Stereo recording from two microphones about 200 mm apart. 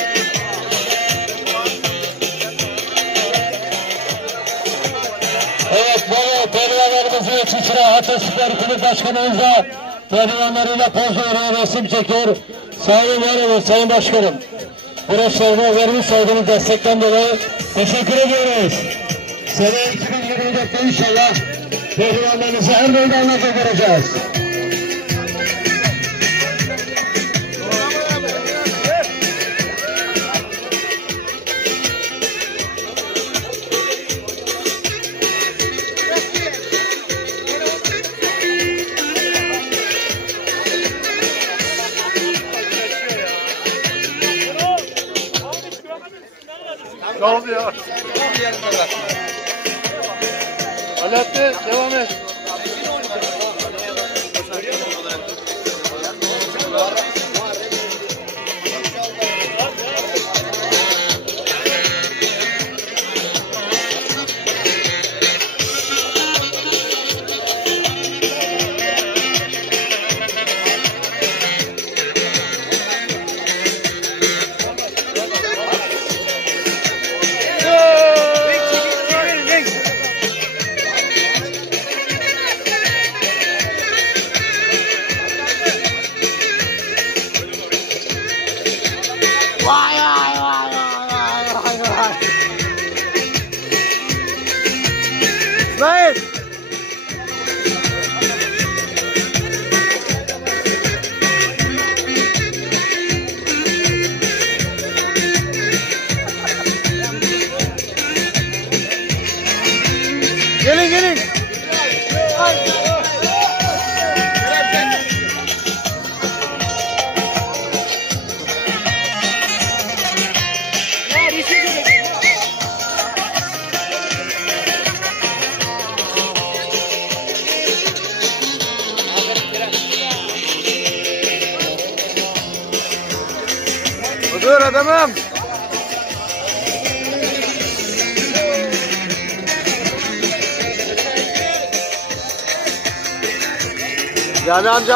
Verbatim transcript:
Evet, böyle pehlivanlarımızı Çiçra Hatay Spor Kulüp Başkanımızla pehlivanlarıyla poz veriyor, resim çekiyor. Sayın Yarım, Sayın Başkanım, uğraşlarına vermiş olduğunuz destekten dolayı teşekkür ediyoruz. Sene iki bin yirmi dörtte inşallah pehlivanlarımızı her meydanlarda göreceğiz. Ne oldu ya? Alaaddin devam et. Vay vay vay vay vay vay. İsmail. Gelin gelin. Dur adamım. Cami amca.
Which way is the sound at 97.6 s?
60° left (ahead or behind).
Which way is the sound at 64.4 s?
50° left (ahead or behind).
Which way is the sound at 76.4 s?
50° right (ahead or behind).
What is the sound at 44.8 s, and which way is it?
Music, 35° right (ahead or behind).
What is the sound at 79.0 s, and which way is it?
Music, 10° right (ahead or behind).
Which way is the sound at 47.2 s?
10° right (ahead or behind).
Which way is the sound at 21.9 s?
40° right (ahead or behind).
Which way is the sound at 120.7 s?
5° right (ahead or behind).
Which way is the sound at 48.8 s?
Centre (ahead or behind).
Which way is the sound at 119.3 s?
10° left (ahead or behind).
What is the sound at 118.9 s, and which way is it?
Music, 5° right (ahead or behind).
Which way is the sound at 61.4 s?
40° right (ahead or behind).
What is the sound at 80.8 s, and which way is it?
Music, 55° left (ahead or behind).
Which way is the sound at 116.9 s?
5° right (ahead or behind).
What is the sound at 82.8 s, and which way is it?
Music, 50° left (ahead or behind).